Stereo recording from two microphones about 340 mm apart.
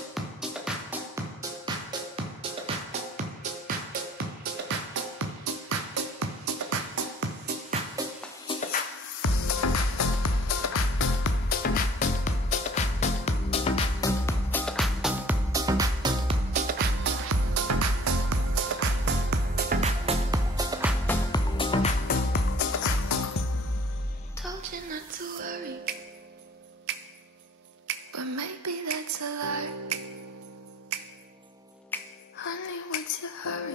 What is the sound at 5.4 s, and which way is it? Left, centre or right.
Music, right.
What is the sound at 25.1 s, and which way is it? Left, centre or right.
Music, right.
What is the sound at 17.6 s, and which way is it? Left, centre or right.
Music, right.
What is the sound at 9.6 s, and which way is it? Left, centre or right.
Music, left.